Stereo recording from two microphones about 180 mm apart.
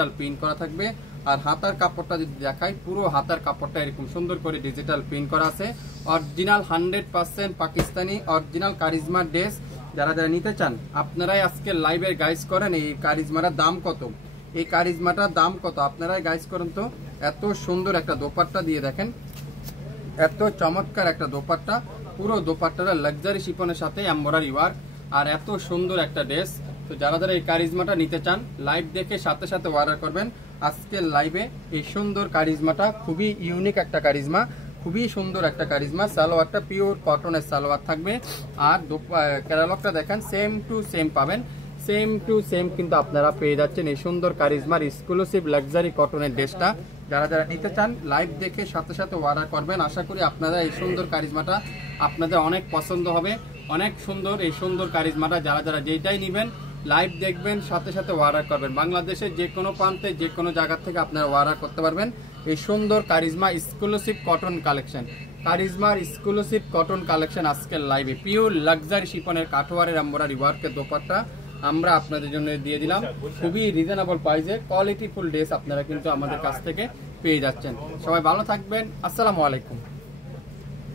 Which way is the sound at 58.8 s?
25° left (ahead or behind).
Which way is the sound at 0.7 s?
20° left (ahead or behind).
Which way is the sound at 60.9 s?
25° left (ahead or behind).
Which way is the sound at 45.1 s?
25° left (ahead or behind).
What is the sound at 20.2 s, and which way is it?
Speech, 20° left (ahead or behind).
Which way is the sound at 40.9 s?
20° left (ahead or behind).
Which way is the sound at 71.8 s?
25° left (ahead or behind).